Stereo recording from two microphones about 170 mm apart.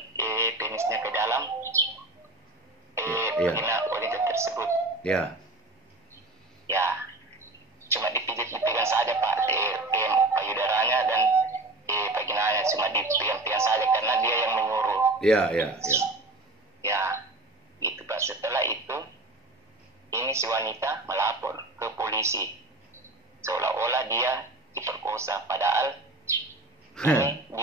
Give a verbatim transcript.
eh, penisnya ke dalam eh, yeah. vagina wanita tersebut. Ya. Yeah. Ya. Cuma dipijit dipegang saja Pak, eh, eh, payudaranya dan eh, vaginanya cuma dipegang-pegang saja karena dia yang menyuruh. Ya, yeah, ya, yeah, ya. Yeah. Ya, itu Pak. Setelah itu ini si wanita melapor ke polisi seolah-olah dia diperkosa, padahal ini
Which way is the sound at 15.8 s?
15° right (ahead or behind).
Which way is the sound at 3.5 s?
15° right (ahead or behind).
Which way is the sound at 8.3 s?
15° right (ahead or behind).